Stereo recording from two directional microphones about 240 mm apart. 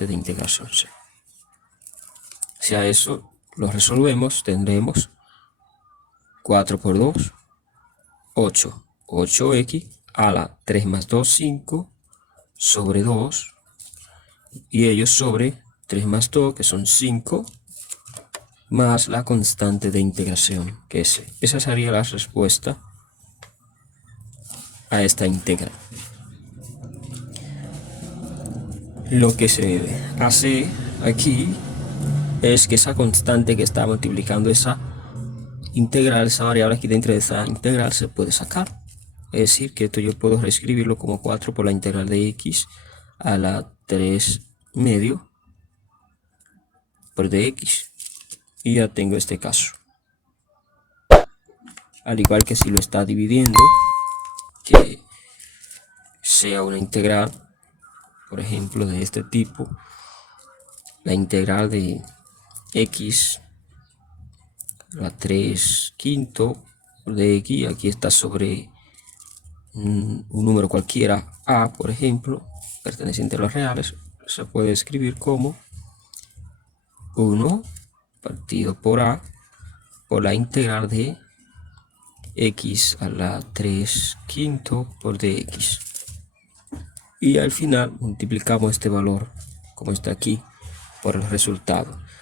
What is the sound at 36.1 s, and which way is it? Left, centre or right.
Speech, left.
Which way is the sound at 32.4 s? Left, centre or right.
Left.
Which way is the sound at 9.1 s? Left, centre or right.
Left.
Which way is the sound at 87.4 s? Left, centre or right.
Left.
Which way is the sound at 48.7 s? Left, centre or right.
Left.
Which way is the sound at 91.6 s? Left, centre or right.
Left.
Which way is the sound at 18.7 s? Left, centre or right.
Left.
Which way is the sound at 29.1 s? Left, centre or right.
Left.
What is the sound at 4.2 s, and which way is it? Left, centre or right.
Speech, left.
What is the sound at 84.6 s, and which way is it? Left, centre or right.
Speech, left.